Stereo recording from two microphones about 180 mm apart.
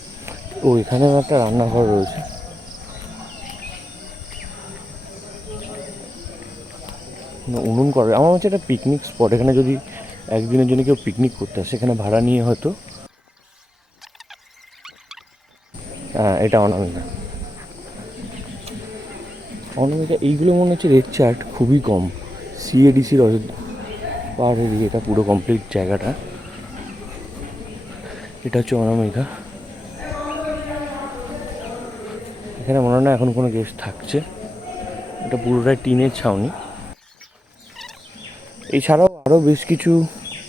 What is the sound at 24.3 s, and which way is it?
Speech, 20° right (ahead or behind).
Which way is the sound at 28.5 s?
Centre (ahead or behind).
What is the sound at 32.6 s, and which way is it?
Speech, 15° right (ahead or behind).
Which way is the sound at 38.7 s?
10° right (ahead or behind).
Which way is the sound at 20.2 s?
30° right (ahead or behind).